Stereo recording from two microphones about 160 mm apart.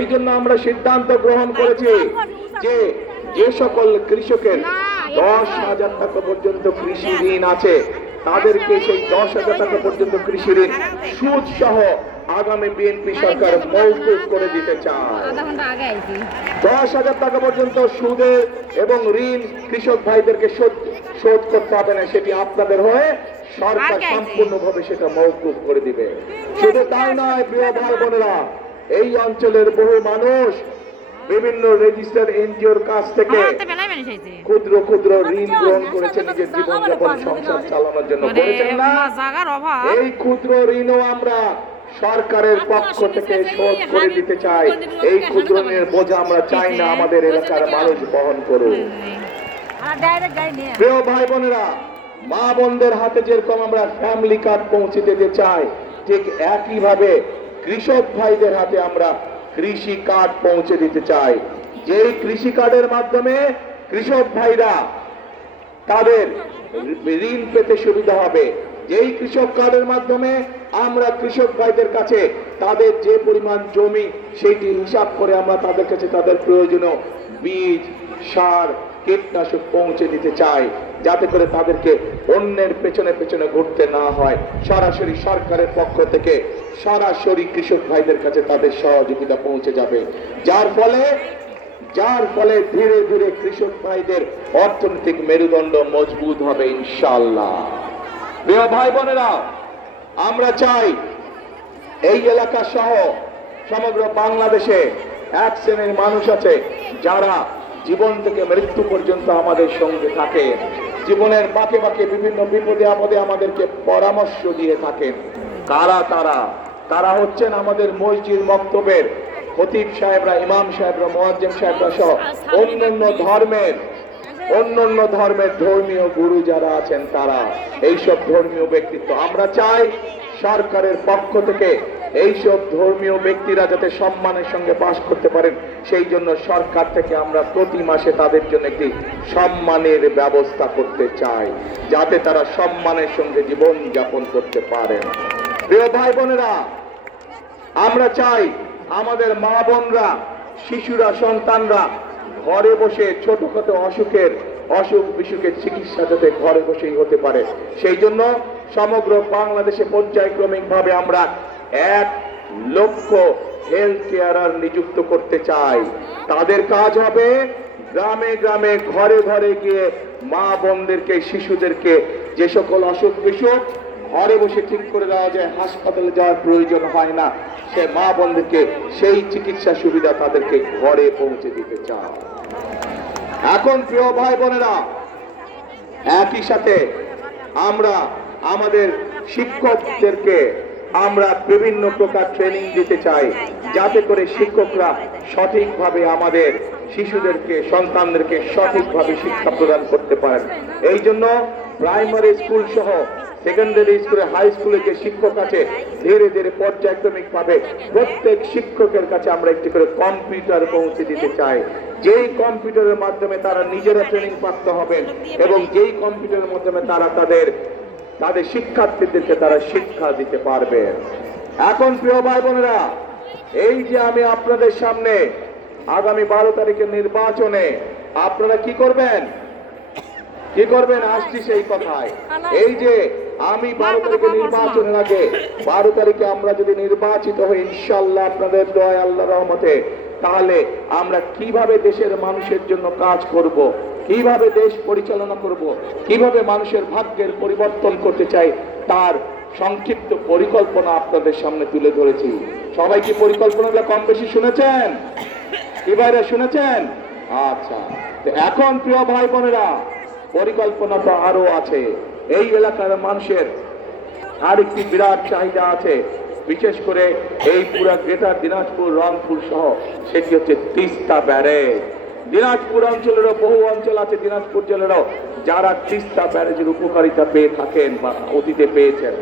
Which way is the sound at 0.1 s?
65° left (ahead or behind).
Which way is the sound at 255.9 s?
55° left (ahead or behind).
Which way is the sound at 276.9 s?
50° left (ahead or behind).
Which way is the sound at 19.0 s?
65° left (ahead or behind).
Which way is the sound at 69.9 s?
70° left (ahead or behind).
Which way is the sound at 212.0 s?
60° left (ahead or behind).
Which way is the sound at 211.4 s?
50° left (ahead or behind).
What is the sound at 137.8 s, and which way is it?
A man's voice, 65° left (ahead or behind).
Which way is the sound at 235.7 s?
65° left (ahead or behind).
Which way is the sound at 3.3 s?
55° left (ahead or behind).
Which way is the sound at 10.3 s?
65° left (ahead or behind).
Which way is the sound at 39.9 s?
65° left (ahead or behind).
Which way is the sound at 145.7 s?
65° left (ahead or behind).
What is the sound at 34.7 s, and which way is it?
A man's voice, 60° left (ahead or behind).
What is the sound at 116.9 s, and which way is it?
A man's voice, 50° left (ahead or behind).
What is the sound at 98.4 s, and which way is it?
A man's voice, 40° left (ahead or behind).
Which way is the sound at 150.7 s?
60° left (ahead or behind).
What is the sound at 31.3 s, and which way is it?
A man's voice, 55° left (ahead or behind).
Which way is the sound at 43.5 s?
50° right (ahead or behind).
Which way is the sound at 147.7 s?
70° left (ahead or behind).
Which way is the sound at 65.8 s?
60° left (ahead or behind).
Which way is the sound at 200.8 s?
55° left (ahead or behind).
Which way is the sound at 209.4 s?
50° left (ahead or behind).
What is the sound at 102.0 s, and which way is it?
A man's voice, 65° left (ahead or behind).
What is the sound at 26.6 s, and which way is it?
A man's voice, 70° left (ahead or behind).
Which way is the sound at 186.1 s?
70° left (ahead or behind).